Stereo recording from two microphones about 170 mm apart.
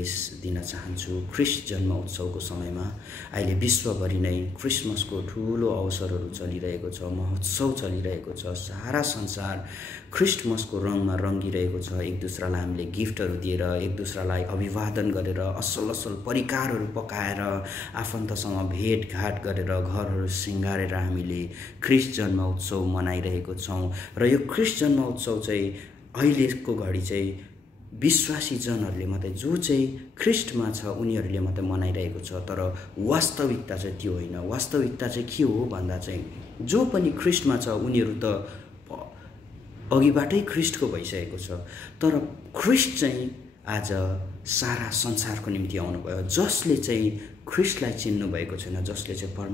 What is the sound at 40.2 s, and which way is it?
Speech, 15° right (ahead or behind).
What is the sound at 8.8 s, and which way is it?
Speech, 15° right (ahead or behind).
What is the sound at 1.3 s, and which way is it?
Speech, 15° right (ahead or behind).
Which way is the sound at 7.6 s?
5° right (ahead or behind).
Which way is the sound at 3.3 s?
15° right (ahead or behind).